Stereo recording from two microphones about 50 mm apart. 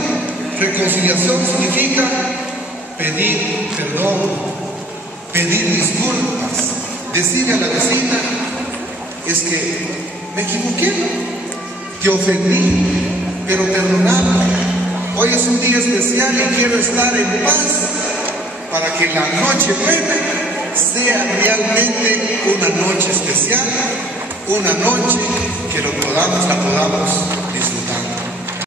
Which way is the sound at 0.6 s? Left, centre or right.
Right.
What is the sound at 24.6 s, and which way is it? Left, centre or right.
A man's voice, right.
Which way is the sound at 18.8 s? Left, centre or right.
Right.